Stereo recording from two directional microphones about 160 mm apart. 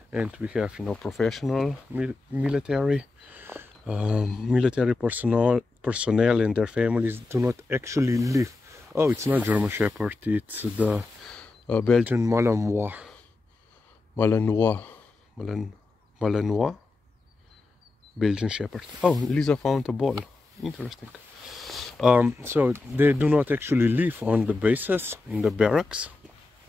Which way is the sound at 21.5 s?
Centre (ahead or behind).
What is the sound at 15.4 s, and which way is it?
Speech, centre (ahead or behind).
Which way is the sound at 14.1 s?
10° left (ahead or behind).